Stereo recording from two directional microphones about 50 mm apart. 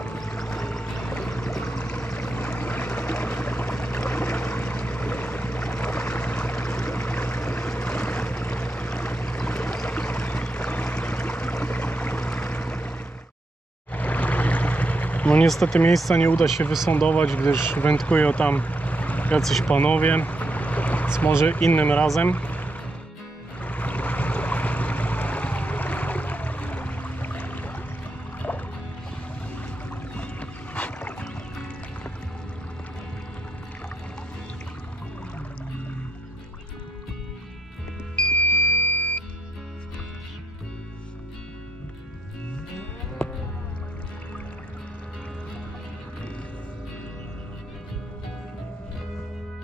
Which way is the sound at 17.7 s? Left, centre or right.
Left.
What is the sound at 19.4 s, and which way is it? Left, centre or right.
Speech, centre.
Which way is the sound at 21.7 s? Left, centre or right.
Left.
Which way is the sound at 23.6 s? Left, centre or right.
Left.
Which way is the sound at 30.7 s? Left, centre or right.
Left.